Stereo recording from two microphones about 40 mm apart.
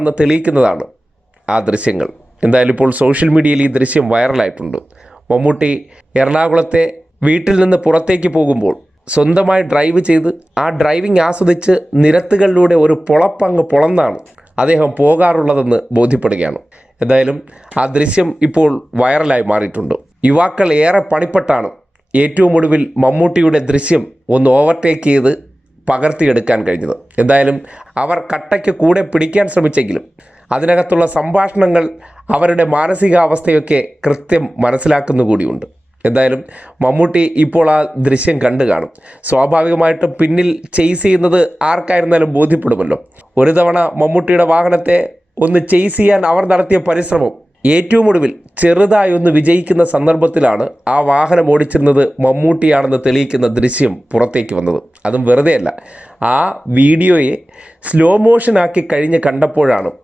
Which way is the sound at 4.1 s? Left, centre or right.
Centre.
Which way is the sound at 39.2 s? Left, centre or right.
Right.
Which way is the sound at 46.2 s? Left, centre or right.
Right.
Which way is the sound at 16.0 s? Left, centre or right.
Right.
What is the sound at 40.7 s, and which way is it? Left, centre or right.
Speech, right.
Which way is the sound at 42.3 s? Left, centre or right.
Right.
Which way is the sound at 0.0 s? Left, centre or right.
Right.